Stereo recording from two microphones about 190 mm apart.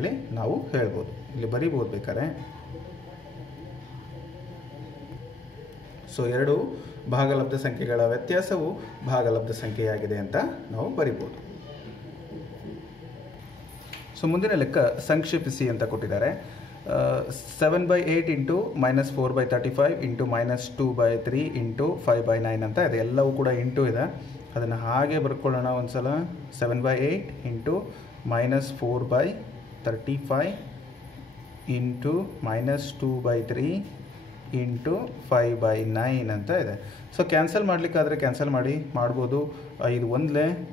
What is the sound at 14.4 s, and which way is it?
Speech, 25° left (ahead or behind).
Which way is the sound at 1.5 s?
25° left (ahead or behind).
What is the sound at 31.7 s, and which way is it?
Speech, 25° left (ahead or behind).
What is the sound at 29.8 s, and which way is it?
Speech, 25° left (ahead or behind).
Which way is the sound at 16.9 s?
25° left (ahead or behind).